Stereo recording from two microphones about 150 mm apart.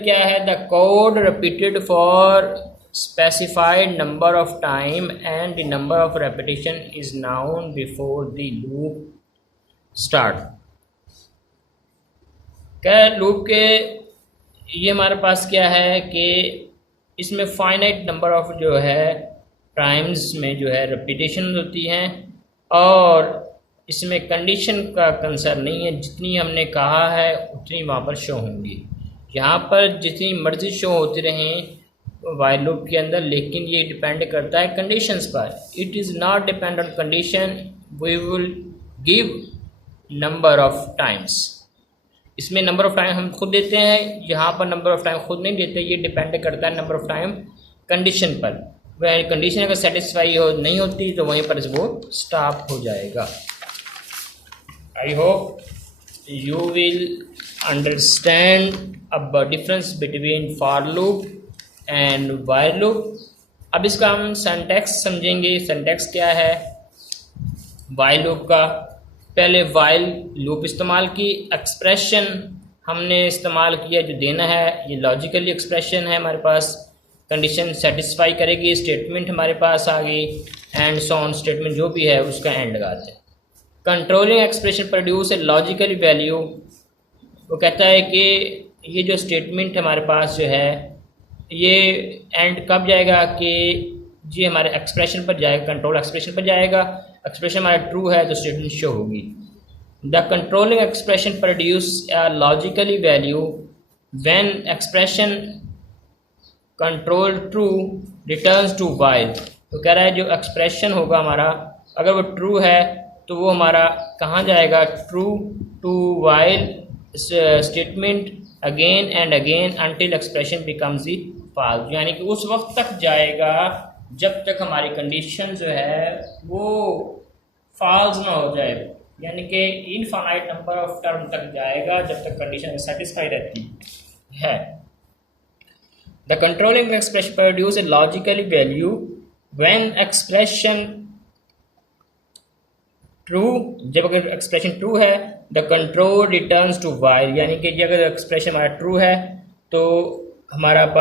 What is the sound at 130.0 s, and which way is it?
Speech, 40° right (ahead or behind).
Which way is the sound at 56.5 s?
45° right (ahead or behind).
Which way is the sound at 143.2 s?
65° right (ahead or behind).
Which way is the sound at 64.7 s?
40° right (ahead or behind).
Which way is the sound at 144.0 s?
55° right (ahead or behind).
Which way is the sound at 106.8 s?
35° right (ahead or behind).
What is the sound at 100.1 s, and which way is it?
Speech, 40° right (ahead or behind).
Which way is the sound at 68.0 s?
40° right (ahead or behind).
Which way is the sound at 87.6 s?
40° right (ahead or behind).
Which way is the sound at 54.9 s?
60° right (ahead or behind).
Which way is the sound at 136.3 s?
60° right (ahead or behind).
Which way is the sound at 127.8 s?
60° right (ahead or behind).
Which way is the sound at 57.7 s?
55° right (ahead or behind).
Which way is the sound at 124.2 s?
30° right (ahead or behind).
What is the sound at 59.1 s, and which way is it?
Speech, 40° right (ahead or behind).